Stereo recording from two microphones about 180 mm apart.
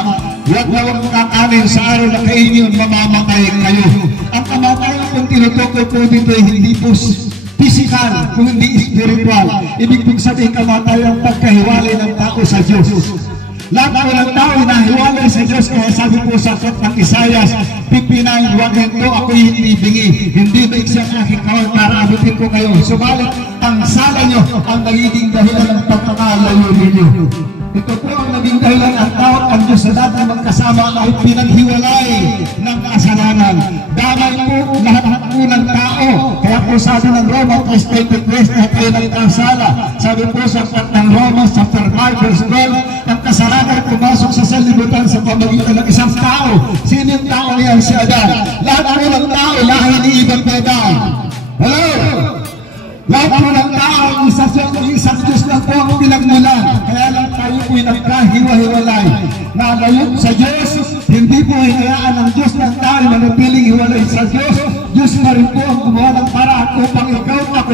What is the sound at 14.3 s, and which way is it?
Music, 45° right (ahead or behind).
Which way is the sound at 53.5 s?
40° right (ahead or behind).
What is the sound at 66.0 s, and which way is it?
Music, 45° right (ahead or behind).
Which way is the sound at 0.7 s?
50° right (ahead or behind).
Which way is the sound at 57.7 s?
45° right (ahead or behind).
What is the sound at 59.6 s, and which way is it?
Music, 45° right (ahead or behind).